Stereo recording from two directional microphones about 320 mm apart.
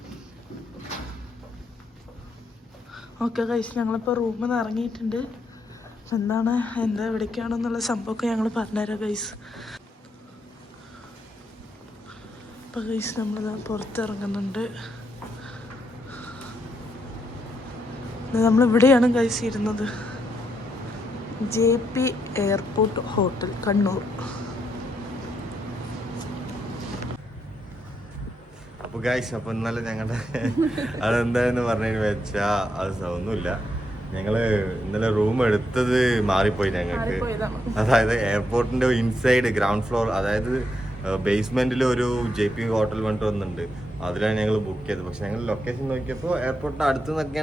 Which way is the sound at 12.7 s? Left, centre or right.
Centre.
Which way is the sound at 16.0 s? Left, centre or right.
Centre.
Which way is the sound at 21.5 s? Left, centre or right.
Centre.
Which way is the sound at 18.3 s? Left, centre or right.
Centre.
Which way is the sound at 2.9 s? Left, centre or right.
Centre.